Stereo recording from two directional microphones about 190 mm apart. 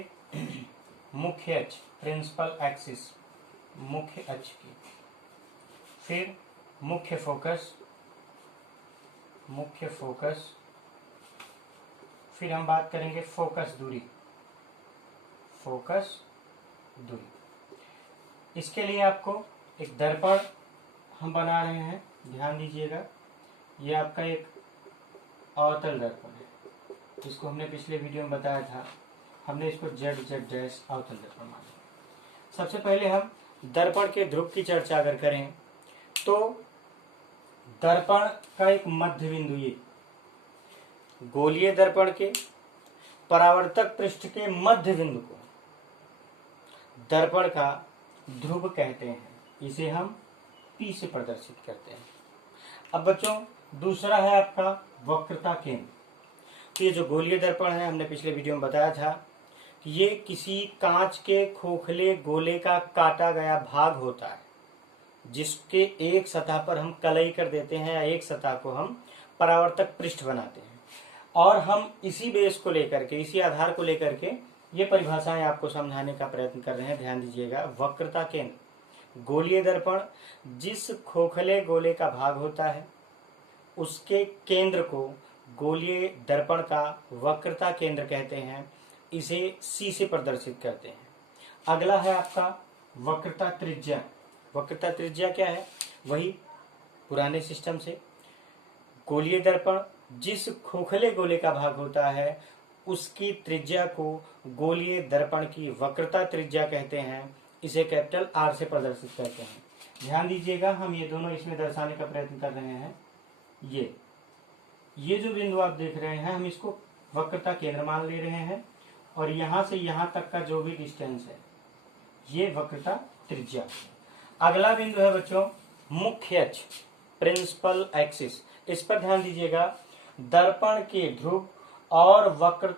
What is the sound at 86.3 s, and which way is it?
Speech, 30° left (ahead or behind).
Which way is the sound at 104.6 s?
30° left (ahead or behind).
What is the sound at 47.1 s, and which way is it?
Speech, 25° left (ahead or behind).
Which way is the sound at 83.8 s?
30° left (ahead or behind).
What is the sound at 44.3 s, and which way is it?
Speech, 30° left (ahead or behind).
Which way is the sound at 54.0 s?
30° left (ahead or behind).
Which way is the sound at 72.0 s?
30° left (ahead or behind).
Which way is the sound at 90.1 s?
30° left (ahead or behind).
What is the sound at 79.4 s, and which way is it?
Speech, 30° left (ahead or behind).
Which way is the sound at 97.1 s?
30° left (ahead or behind).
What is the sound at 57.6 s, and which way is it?
Speech, 30° left (ahead or behind).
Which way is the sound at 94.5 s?
30° left (ahead or behind).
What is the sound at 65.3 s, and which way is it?
Speech, 30° left (ahead or behind).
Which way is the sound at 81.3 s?
30° left (ahead or behind).